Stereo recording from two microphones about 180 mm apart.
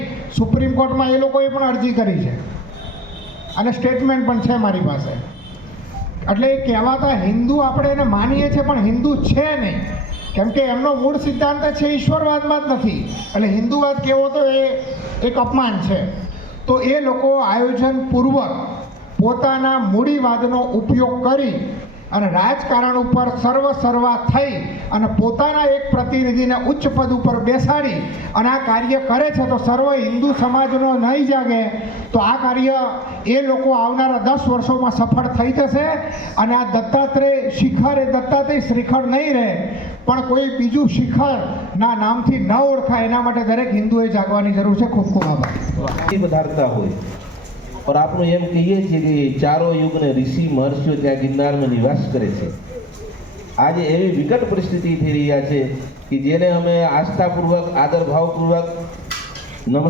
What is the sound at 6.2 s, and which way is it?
A man's voice, 50° left (ahead or behind).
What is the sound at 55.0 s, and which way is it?
A man's voice, 60° left (ahead or behind).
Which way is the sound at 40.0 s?
50° left (ahead or behind).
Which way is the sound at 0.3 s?
50° left (ahead or behind).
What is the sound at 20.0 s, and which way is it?
A man's voice, 50° left (ahead or behind).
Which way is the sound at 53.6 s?
55° left (ahead or behind).